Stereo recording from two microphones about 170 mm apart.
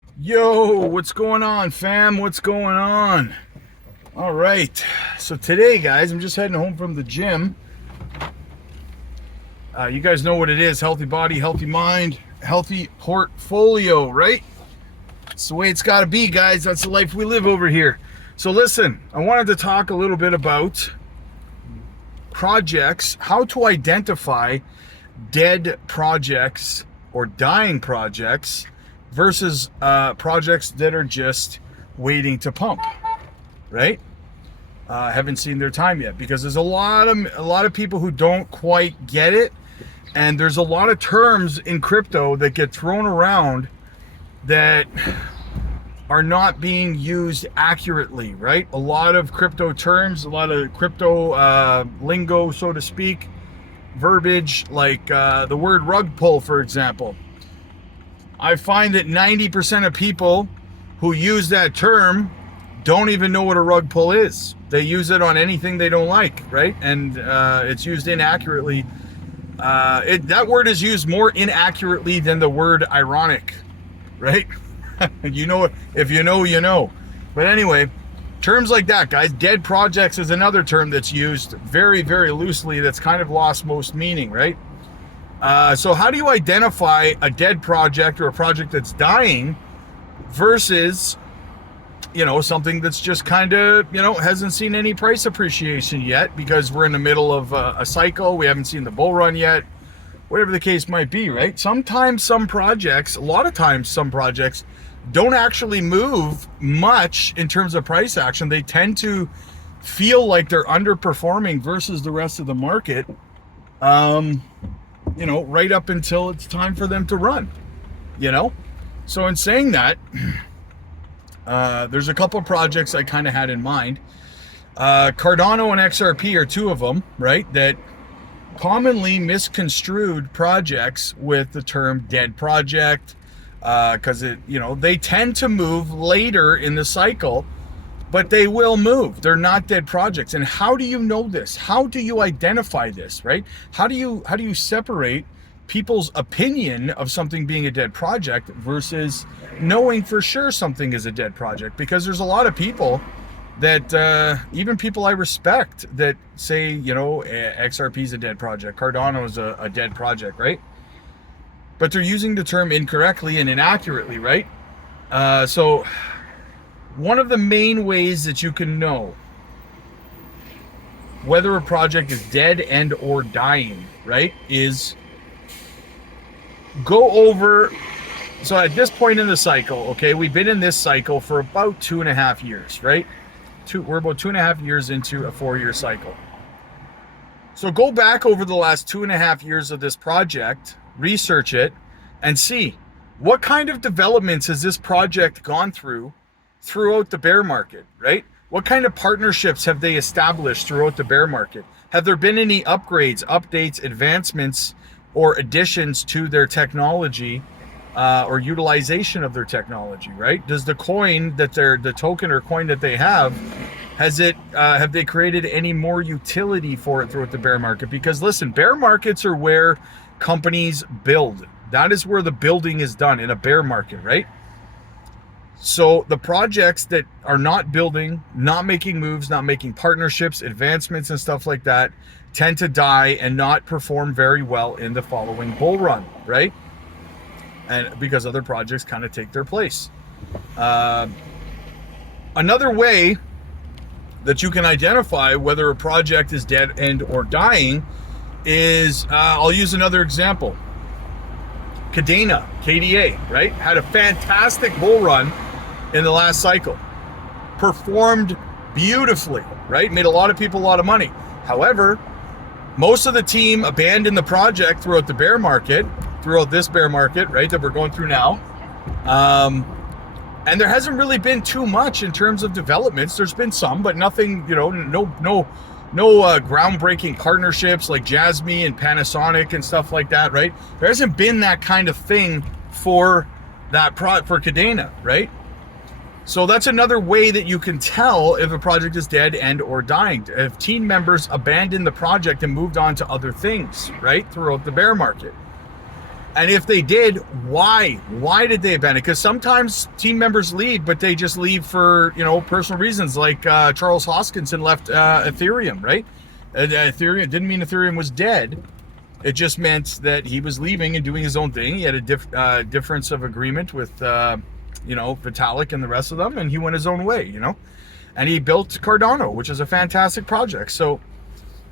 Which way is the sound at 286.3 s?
20° left (ahead or behind).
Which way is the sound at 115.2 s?
40° left (ahead or behind).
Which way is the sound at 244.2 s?
20° left (ahead or behind).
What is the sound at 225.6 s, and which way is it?
Speech, 20° left (ahead or behind).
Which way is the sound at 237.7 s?
20° left (ahead or behind).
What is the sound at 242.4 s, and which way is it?
Speech, 20° left (ahead or behind).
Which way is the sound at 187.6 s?
20° left (ahead or behind).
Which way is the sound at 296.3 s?
20° left (ahead or behind).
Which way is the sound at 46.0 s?
20° left (ahead or behind).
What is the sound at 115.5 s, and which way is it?
Speech, 25° left (ahead or behind).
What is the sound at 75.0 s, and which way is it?
Speech, 25° left (ahead or behind).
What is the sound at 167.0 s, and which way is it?
Speech, 20° left (ahead or behind).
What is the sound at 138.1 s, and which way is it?
Speech, 20° left (ahead or behind).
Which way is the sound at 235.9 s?
20° left (ahead or behind).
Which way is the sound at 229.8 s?
20° left (ahead or behind).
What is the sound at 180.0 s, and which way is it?
Speech, 20° left (ahead or behind).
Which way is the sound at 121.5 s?
25° left (ahead or behind).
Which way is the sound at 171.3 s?
20° left (ahead or behind).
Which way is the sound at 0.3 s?
20° left (ahead or behind).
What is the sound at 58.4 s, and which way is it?
Speech, 25° left (ahead or behind).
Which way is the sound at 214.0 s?
20° left (ahead or behind).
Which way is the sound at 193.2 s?
15° left (ahead or behind).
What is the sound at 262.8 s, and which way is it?
Speech, 20° left (ahead or behind).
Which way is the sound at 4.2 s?
30° left (ahead or behind).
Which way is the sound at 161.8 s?
20° left (ahead or behind).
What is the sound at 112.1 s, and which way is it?
Speech, 35° left (ahead or behind).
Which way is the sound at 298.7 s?
20° left (ahead or behind).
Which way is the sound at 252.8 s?
20° left (ahead or behind).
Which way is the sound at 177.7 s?
55° left (ahead or behind).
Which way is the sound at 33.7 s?
20° left (ahead or behind).